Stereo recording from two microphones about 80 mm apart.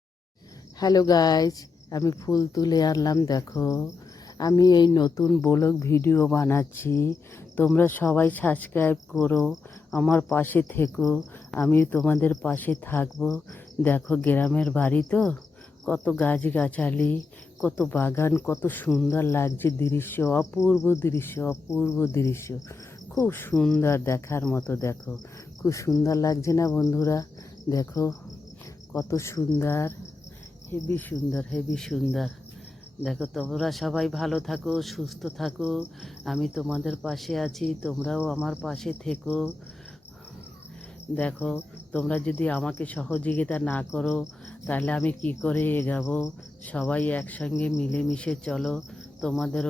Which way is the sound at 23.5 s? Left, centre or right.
Centre.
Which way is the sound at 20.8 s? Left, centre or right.
Left.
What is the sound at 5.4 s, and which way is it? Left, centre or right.
Speech, left.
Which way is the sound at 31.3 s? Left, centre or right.
Centre.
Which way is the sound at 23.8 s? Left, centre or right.
Left.